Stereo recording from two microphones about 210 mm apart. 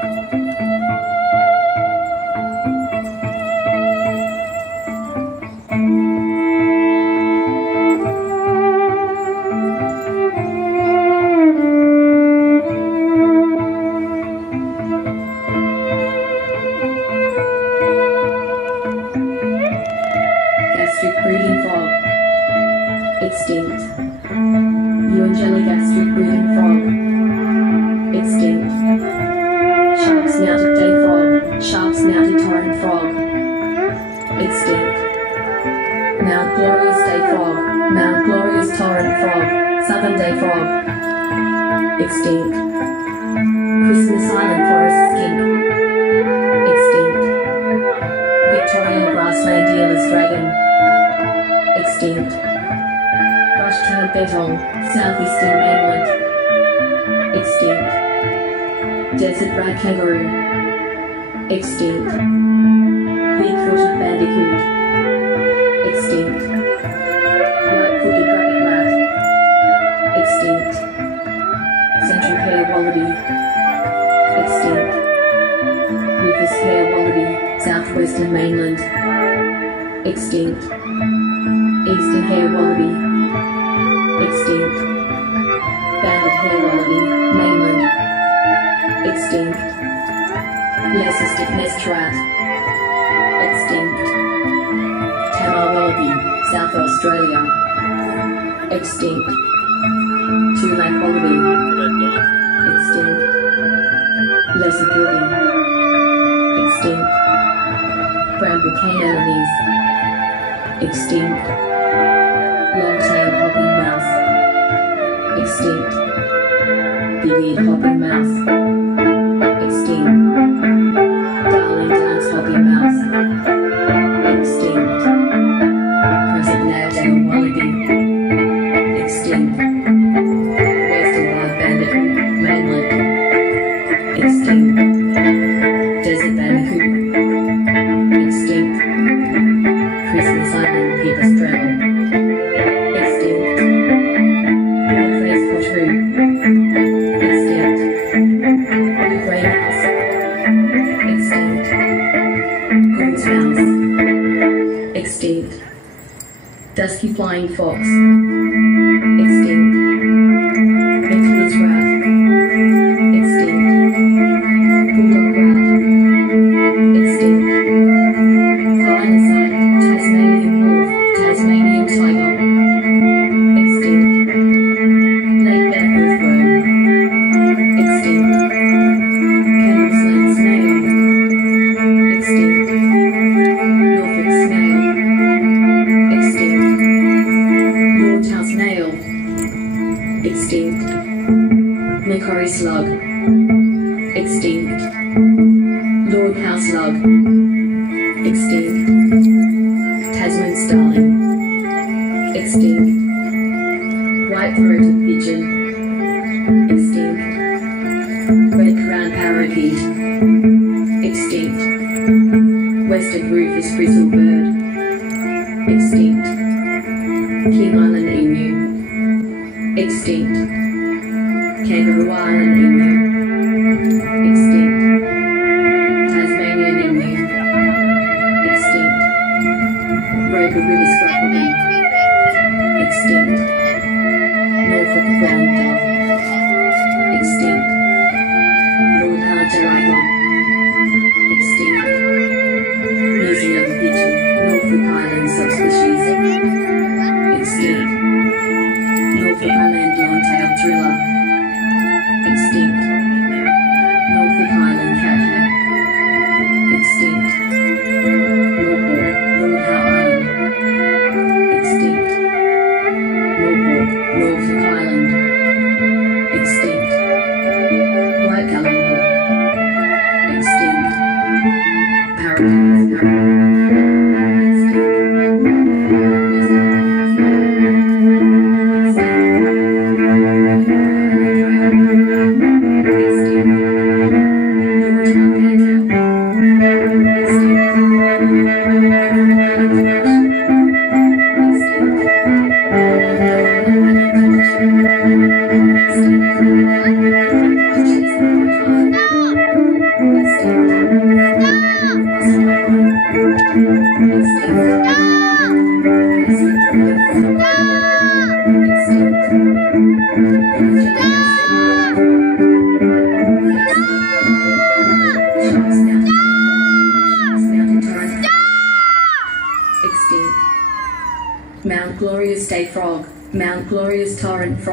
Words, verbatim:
breathing frog. Extinct. Euangeligastric breathing frog. Extinct. Sharp-snouted day frog. Sharp-snouted torrent frog. Extinct. Mount Glorious day frog. Mount Glorious torrent frog. Southern day frog. Extinct. Christmas Island forest skink. Extinct. Victorian grassland dealer's dragon. Extinct. Brush-tailed bettong, southeastern mainland. Extinct. Desert rat kangaroo. Extinct. Big-footed bandicoot. Extinct. White-footed rabbit rat. Extinct. Central hair wallaby. Extinct. Rufous hair wallaby, southwestern mainland. Extinct. Eastern hair wallaby. Extinct. Banded hair wallaby, mainland. Extinct. Lesser stiff-necked rat. Extinct. Tamar wallaby, South Australia. Extinct. Two-lack wallaby. Extinct. Lesser gilby. Extinct. Bramble cane anemones. Extinct. Long-tailed hopping mouse. Extinct. Big-eared hopping mouse. Extinct. Darling dance hopping mouse. Extinct. Present nowdale wallaby. Extinct. Western wild bandicoot, mainland. Extinct. Desert bandicoot. Extinct. Christmas Island hippus travel. Extinct. Broad-faced pottery. Extinct. Blue grey mouse. Extinct. Goose mouse. Extinct. Dusky flying fox. Extinct. Eclipse rat. Extinct. Bulldog rat. Extinct. Thylacine, Tasmanian wolf. Tasmanian tiger. Extinct. Lake Bedford fern. Extinct. Campbell's snail. Extinct. Norfolk snail. Extinct. North snail. Extinct. Macquarie slug. Extinct. Lord Howe slug. Extinct. Tasman starling. Extinct. White-throated pigeon. Extinct. Red-crowned parakeet. Extinct. Western rufous bristlebird. Extinct. King Island emu. Extinct. Kangaroo Island emu. Extinct. Tasmanian emu. Extinct. Roper river squirrel. Extinct. Norfolk brown dove. Extinct. Lord Howe pterodon. Extinct. New Zealand pigeon. Norfolk Island subspecies. Extinct. Norfolk Island long-tailed driller. Extinct. Norfolk Island cathead. Extinct. Norfolk, Lord Howe Island. Extinct. Norfolk, Norfolk Island. Extinct. White gallinule. Extinct. Parakeets, parakeets. Mount Glorious Day frog. Mount Glorious torrent frog.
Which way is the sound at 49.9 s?
25° right (ahead or behind).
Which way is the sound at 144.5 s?
30° right (ahead or behind).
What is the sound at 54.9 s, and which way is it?
Music, 30° right (ahead or behind).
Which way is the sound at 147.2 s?
30° right (ahead or behind).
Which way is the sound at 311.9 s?
50° right (ahead or behind).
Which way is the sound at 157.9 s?
45° right (ahead or behind).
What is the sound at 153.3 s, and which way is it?
Music, 45° right (ahead or behind).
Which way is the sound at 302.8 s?
45° right (ahead or behind).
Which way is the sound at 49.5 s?
40° right (ahead or behind).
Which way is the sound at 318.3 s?
90° left.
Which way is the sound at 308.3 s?
50° right (ahead or behind).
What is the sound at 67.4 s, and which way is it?
Music, 25° right (ahead or behind).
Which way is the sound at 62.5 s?
30° right (ahead or behind).